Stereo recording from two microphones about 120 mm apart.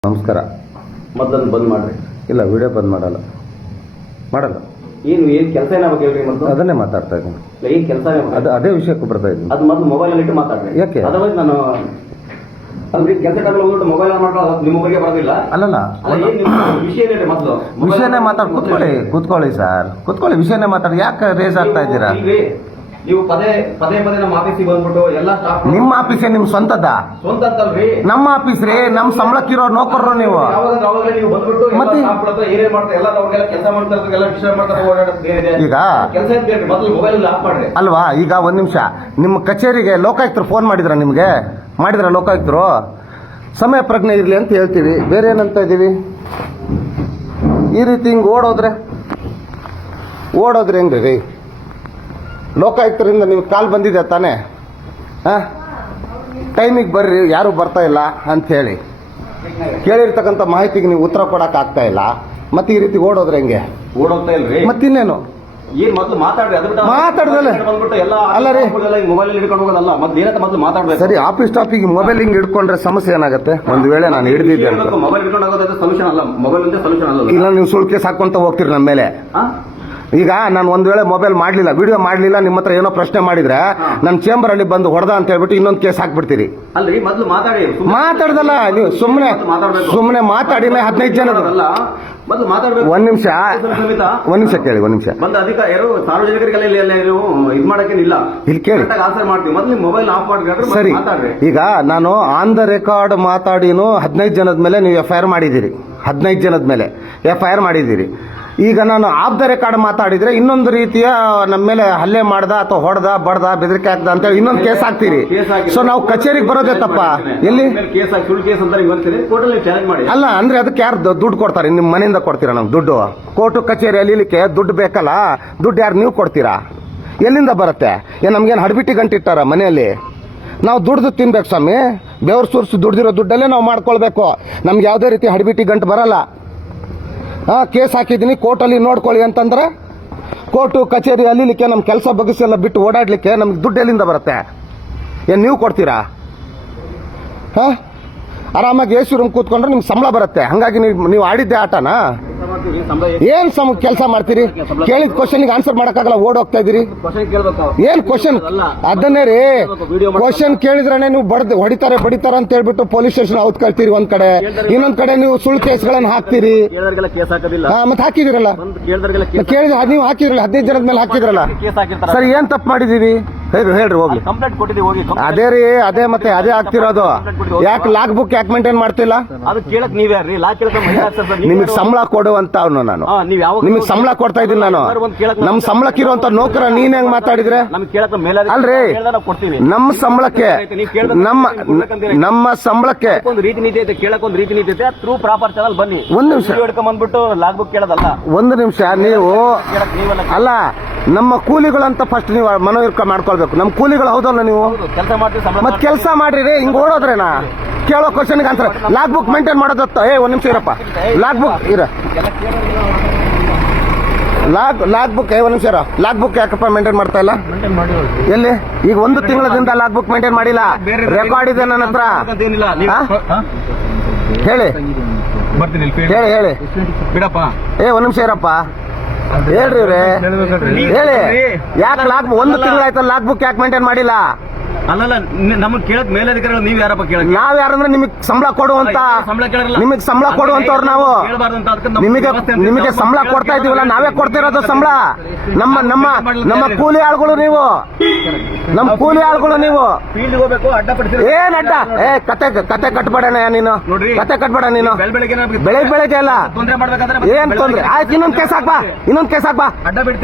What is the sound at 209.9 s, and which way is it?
Speech, 15° right (ahead or behind).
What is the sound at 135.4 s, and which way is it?
Speech, 45° right (ahead or behind).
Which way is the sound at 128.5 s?
Centre (ahead or behind).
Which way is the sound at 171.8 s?
15° right (ahead or behind).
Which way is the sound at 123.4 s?
20° right (ahead or behind).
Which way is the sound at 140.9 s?
60° right (ahead or behind).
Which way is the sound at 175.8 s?
40° right (ahead or behind).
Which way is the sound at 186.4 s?
55° right (ahead or behind).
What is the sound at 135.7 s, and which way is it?
A man's voice, 25° right (ahead or behind).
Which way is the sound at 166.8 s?
25° right (ahead or behind).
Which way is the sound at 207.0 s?
15° right (ahead or behind).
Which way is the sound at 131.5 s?
35° right (ahead or behind).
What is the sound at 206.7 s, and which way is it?
A man's voice, centre (ahead or behind).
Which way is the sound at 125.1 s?
25° right (ahead or behind).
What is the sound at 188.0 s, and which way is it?
A man's voice, 20° right (ahead or behind).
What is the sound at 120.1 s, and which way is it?
Speech, centre (ahead or behind).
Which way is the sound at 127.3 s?
20° right (ahead or behind).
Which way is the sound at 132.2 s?
50° right (ahead or behind).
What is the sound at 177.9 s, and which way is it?
A man's voice, 55° right (ahead or behind).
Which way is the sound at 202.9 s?
5° left (ahead or behind).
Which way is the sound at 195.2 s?
30° right (ahead or behind).